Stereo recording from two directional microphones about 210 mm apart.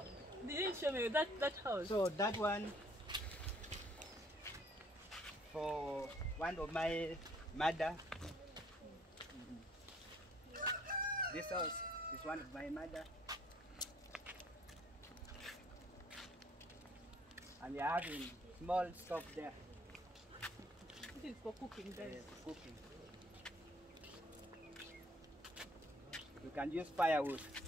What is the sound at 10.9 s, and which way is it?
Crowing, 40° right (ahead or behind).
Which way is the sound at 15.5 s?
Centre (ahead or behind).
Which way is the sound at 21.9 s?
10° right (ahead or behind).